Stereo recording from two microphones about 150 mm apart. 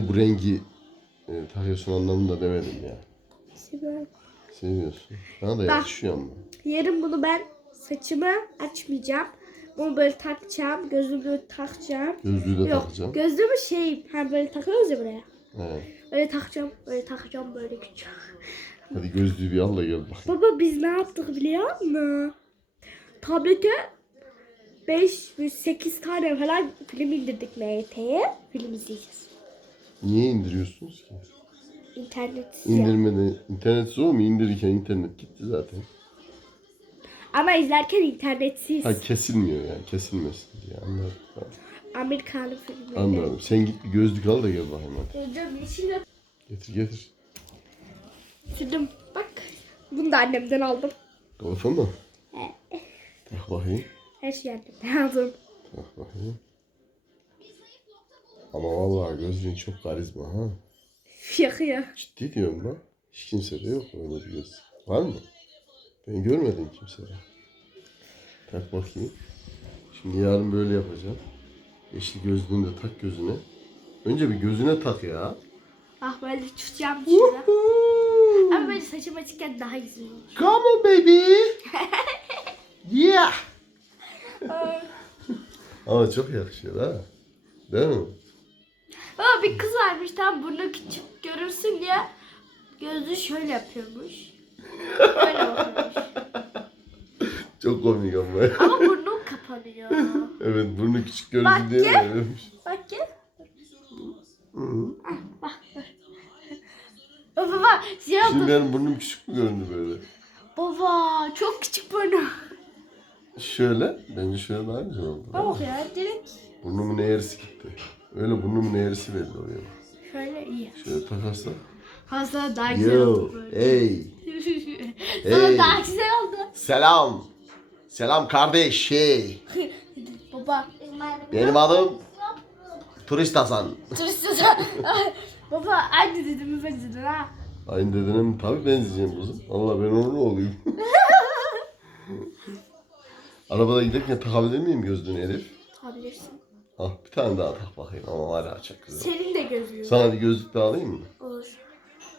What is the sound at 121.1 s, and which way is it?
Speech, 10° left (ahead or behind).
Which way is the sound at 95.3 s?
10° left (ahead or behind).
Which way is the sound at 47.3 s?
65° right (ahead or behind).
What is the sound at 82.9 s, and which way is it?
Speech, 10° left (ahead or behind).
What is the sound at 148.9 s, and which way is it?
A woman's voice, 20° right (ahead or behind).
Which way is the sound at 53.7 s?
20° right (ahead or behind).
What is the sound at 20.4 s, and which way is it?
Speech, 15° right (ahead or behind).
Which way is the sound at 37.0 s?
15° right (ahead or behind).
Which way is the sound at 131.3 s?
5° left (ahead or behind).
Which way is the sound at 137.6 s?
10° left (ahead or behind).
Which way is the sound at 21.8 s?
15° right (ahead or behind).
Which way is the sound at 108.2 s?
5° left (ahead or behind).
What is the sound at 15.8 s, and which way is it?
Speech, 15° right (ahead or behind).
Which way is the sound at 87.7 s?
5° left (ahead or behind).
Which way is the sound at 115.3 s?
15° right (ahead or behind).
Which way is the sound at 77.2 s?
10° left (ahead or behind).